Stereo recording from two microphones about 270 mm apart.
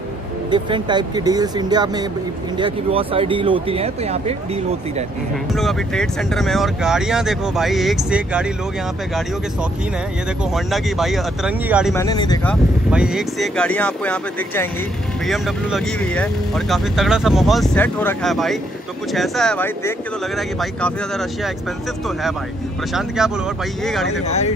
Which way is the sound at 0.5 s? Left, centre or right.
Centre.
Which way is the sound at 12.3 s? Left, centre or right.
Centre.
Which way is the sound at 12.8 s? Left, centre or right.
Centre.